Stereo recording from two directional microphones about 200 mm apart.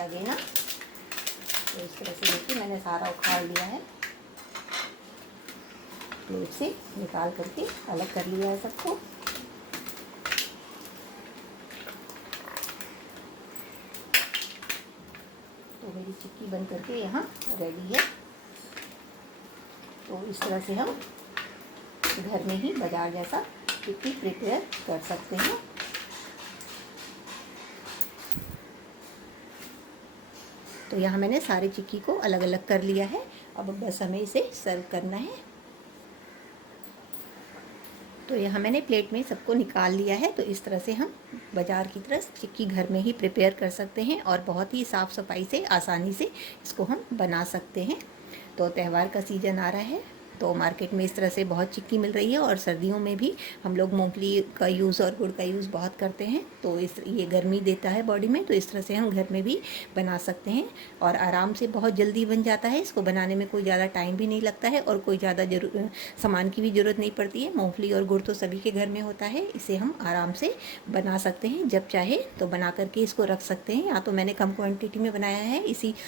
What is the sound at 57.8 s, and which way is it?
A woman's voice, 50° right (ahead or behind).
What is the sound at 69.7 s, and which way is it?
A woman's voice, 50° right (ahead or behind).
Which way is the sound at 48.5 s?
45° right (ahead or behind).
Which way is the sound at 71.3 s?
50° right (ahead or behind).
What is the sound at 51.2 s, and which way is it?
Speech, 50° right (ahead or behind).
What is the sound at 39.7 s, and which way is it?
Speech, 50° right (ahead or behind).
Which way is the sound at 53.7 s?
50° right (ahead or behind).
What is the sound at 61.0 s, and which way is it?
A woman's voice, 55° right (ahead or behind).